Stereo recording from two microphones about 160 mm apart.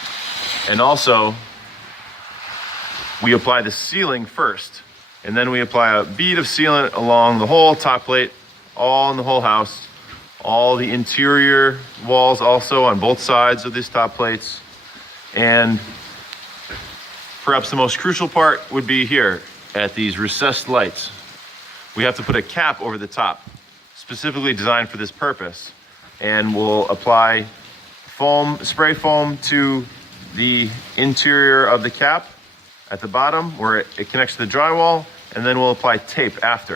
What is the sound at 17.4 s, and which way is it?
Speech, 5° left (ahead or behind).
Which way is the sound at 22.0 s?
Centre (ahead or behind).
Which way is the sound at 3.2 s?
10° left (ahead or behind).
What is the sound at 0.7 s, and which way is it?
Speech, 30° left (ahead or behind).